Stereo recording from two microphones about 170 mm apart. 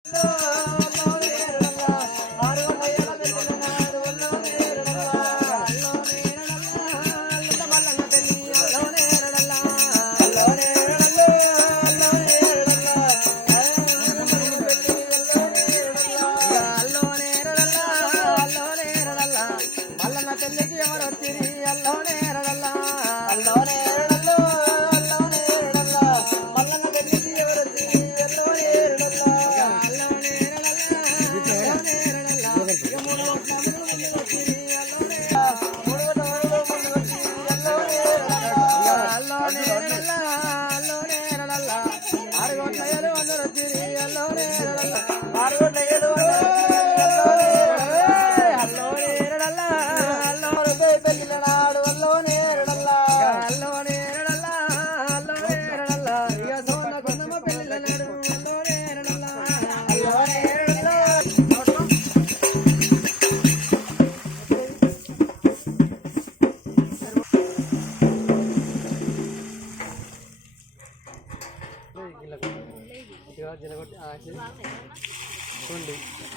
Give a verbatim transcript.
జనగొట్టి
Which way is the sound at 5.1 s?
30° left (ahead or behind).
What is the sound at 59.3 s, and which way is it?
Music, 35° left (ahead or behind).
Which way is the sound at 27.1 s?
35° left (ahead or behind).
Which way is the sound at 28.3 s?
65° left (ahead or behind).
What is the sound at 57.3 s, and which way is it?
Music, 60° left (ahead or behind).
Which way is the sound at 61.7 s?
30° left (ahead or behind).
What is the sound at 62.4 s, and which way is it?
Music, 55° left (ahead or behind).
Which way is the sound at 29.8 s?
40° left (ahead or behind).